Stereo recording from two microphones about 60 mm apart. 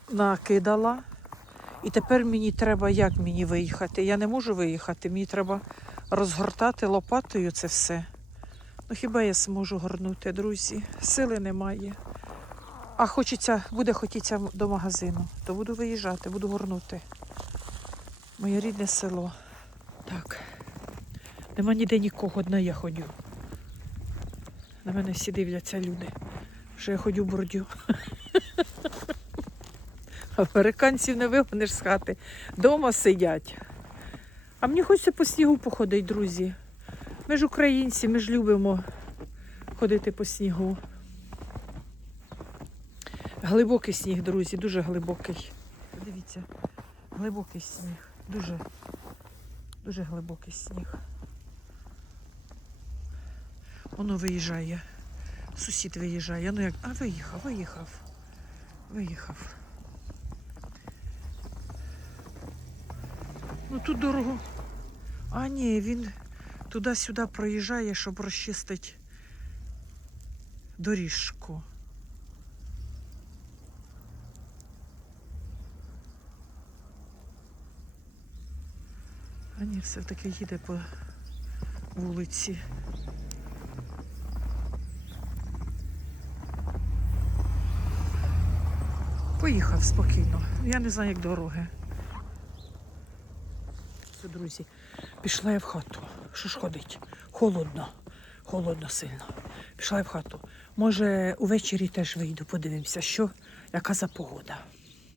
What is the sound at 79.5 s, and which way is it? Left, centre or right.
Speech, centre.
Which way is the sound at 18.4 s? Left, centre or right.
Centre.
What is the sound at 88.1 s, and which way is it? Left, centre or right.
Vehicle, centre.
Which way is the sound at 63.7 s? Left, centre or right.
Centre.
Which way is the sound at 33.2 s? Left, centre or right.
Centre.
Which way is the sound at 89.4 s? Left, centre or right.
Right.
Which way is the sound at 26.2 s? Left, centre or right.
Centre.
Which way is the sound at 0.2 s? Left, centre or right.
Centre.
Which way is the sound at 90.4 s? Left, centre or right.
Right.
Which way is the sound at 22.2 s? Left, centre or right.
Centre.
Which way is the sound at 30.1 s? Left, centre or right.
Centre.